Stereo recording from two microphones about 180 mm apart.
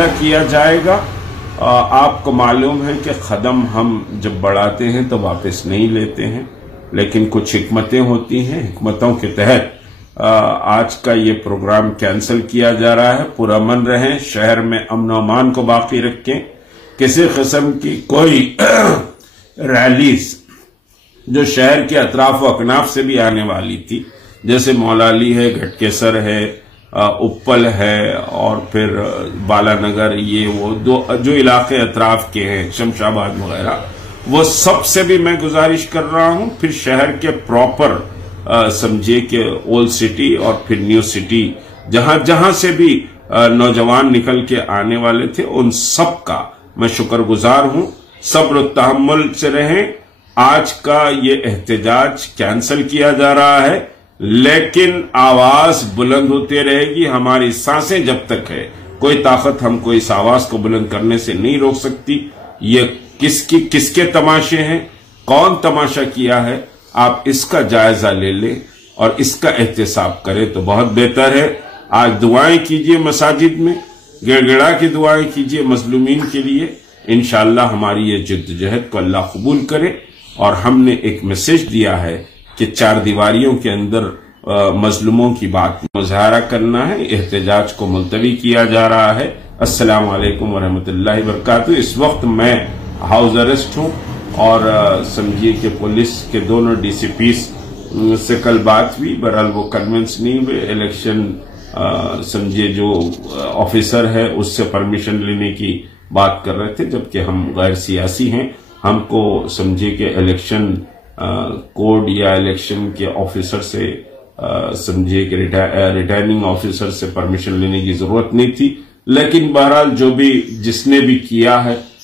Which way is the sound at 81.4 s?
Centre (ahead or behind).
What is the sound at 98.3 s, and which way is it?
A man's voice, 10° left (ahead or behind).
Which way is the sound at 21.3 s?
5° left (ahead or behind).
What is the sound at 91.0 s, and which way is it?
A man's voice, 15° left (ahead or behind).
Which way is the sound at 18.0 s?
5° left (ahead or behind).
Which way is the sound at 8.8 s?
10° left (ahead or behind).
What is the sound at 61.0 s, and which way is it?
A man's voice, centre (ahead or behind).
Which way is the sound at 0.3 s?
10° left (ahead or behind).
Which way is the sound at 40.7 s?
Centre (ahead or behind).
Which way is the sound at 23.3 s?
Centre (ahead or behind).